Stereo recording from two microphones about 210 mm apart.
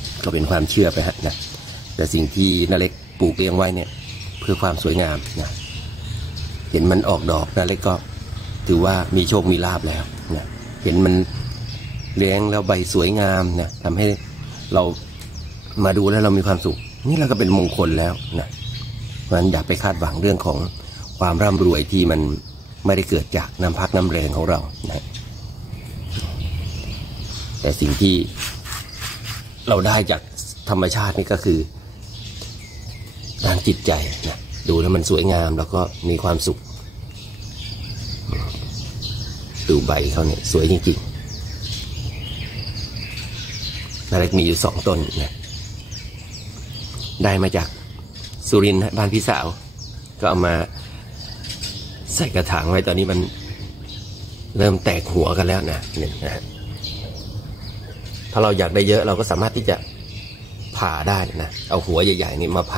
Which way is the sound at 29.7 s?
20° right (ahead or behind).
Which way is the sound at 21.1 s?
15° right (ahead or behind).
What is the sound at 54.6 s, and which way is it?
Speech, 5° right (ahead or behind).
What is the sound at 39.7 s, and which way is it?
Speech, 20° right (ahead or behind).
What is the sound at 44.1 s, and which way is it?
Speech, 15° right (ahead or behind).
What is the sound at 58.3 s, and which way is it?
Speech, 10° right (ahead or behind).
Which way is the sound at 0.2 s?
15° right (ahead or behind).